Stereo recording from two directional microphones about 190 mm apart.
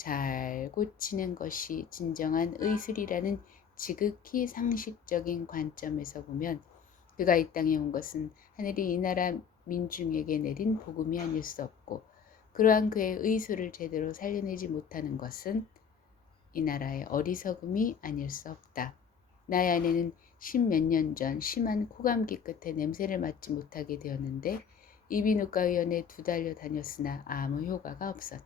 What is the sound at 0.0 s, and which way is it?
A woman's voice, 50° left (ahead or behind).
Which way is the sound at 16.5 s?
50° left (ahead or behind).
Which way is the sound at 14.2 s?
45° left (ahead or behind).